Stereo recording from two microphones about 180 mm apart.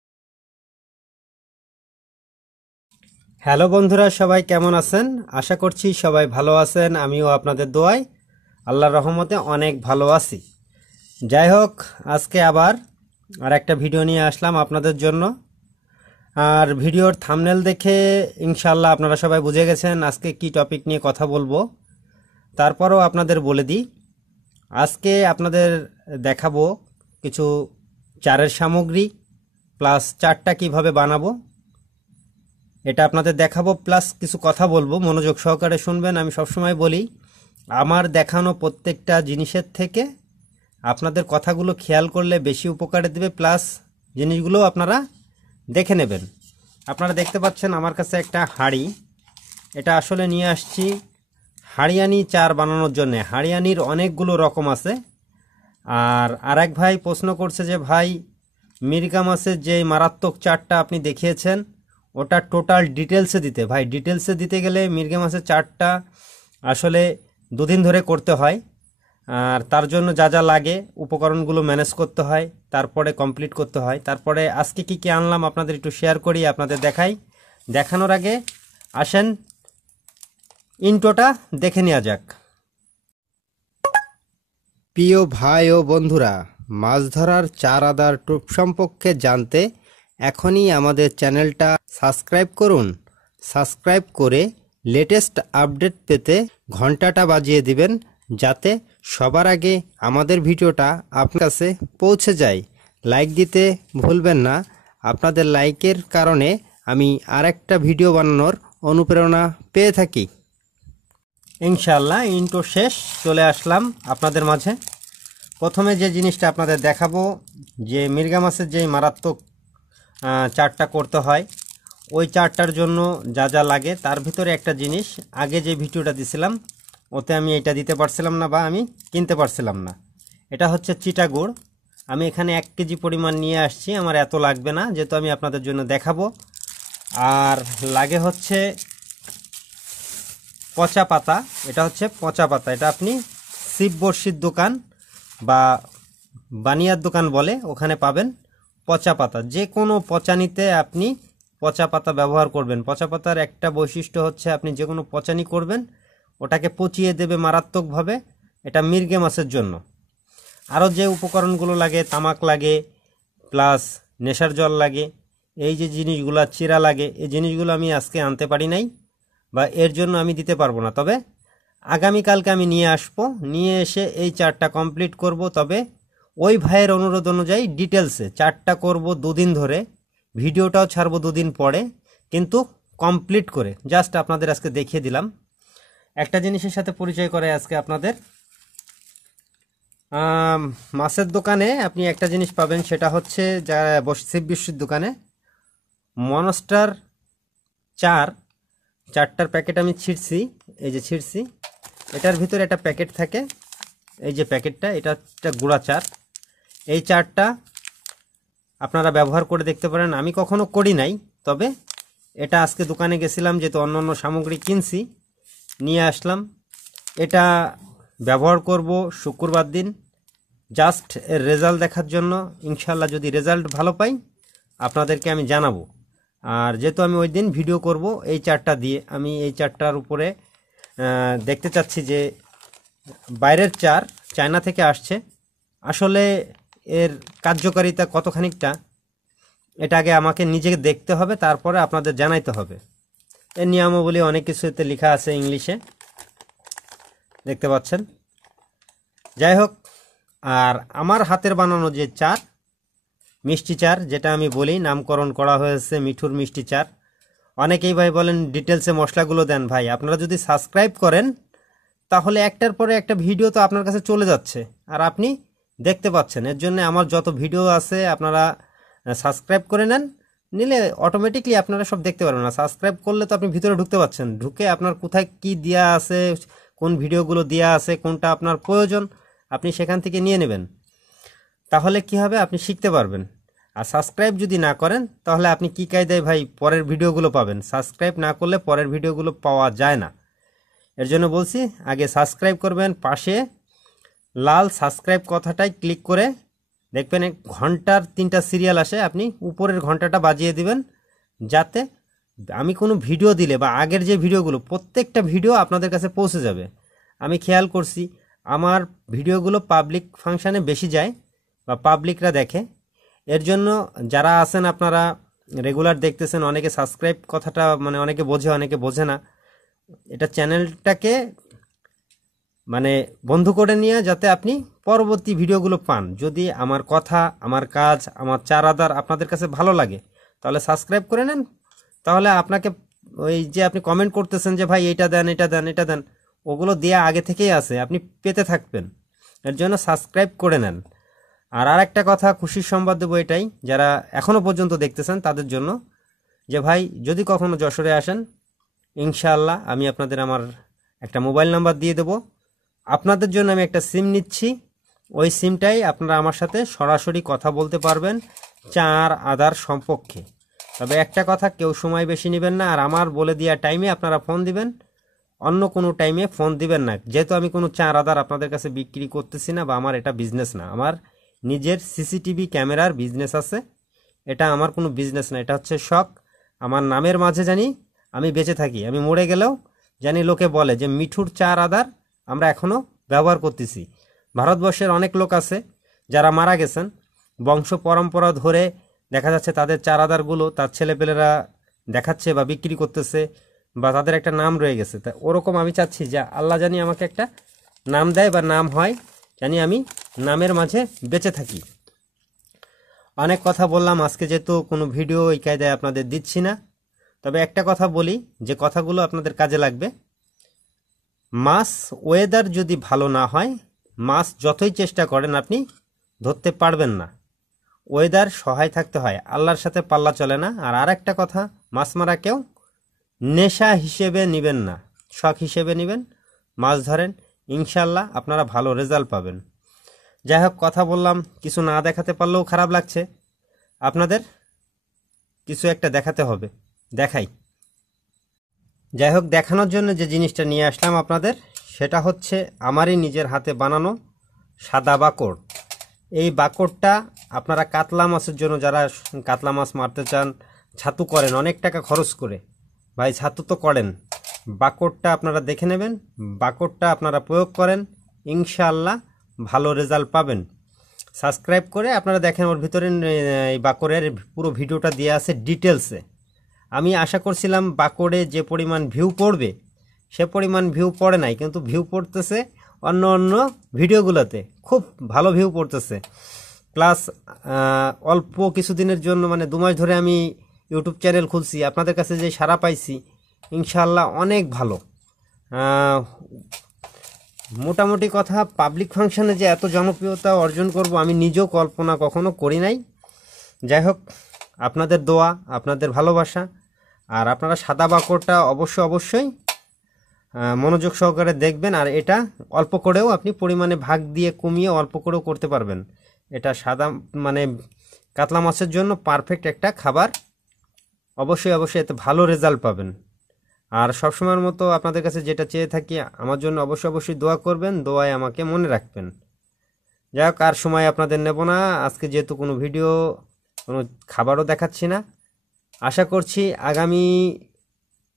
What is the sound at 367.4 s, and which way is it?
Speech, 10° right (ahead or behind).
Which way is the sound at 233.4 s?
10° right (ahead or behind).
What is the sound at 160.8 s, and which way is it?
Speech, 10° right (ahead or behind).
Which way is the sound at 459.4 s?
5° left (ahead or behind).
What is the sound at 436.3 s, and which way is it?
Speech, 10° right (ahead or behind).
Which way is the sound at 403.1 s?
15° right (ahead or behind).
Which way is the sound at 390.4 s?
10° right (ahead or behind).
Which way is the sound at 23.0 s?
20° right (ahead or behind).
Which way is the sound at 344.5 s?
15° right (ahead or behind).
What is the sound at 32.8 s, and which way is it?
Speech, 15° right (ahead or behind).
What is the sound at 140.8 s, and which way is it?
Speech, centre (ahead or behind).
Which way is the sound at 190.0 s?
10° right (ahead or behind).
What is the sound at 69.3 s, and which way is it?
Speech, 10° right (ahead or behind).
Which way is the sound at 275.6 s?
10° right (ahead or behind).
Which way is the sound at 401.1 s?
10° right (ahead or behind).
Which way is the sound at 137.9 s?
10° right (ahead or behind).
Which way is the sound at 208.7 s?
5° right (ahead or behind).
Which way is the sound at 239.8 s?
5° right (ahead or behind).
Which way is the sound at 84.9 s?
45° right (ahead or behind).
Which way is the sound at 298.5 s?
5° right (ahead or behind).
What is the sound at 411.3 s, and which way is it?
A man's voice, 10° right (ahead or behind).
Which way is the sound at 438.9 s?
5° left (ahead or behind).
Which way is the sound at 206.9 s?
5° right (ahead or behind).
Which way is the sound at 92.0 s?
45° right (ahead or behind).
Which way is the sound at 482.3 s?
Centre (ahead or behind).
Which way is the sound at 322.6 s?
10° right (ahead or behind).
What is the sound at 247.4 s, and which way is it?
Speech, 5° right (ahead or behind).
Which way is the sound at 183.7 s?
10° right (ahead or behind).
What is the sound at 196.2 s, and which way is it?
Speech, 5° right (ahead or behind).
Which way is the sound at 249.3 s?
10° right (ahead or behind).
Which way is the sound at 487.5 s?
Centre (ahead or behind).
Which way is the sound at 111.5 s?
15° right (ahead or behind).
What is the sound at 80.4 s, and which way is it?
Speech, 10° right (ahead or behind).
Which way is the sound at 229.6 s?
5° right (ahead or behind).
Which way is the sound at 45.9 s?
10° right (ahead or behind).